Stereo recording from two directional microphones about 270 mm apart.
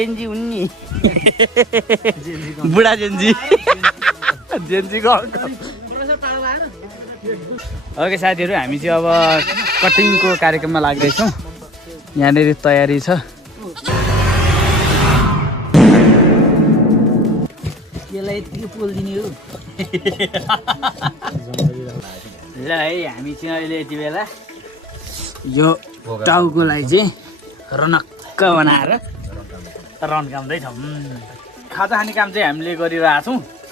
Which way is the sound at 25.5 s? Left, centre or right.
Centre.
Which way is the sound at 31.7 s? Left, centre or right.
Centre.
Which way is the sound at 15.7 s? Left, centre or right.
Centre.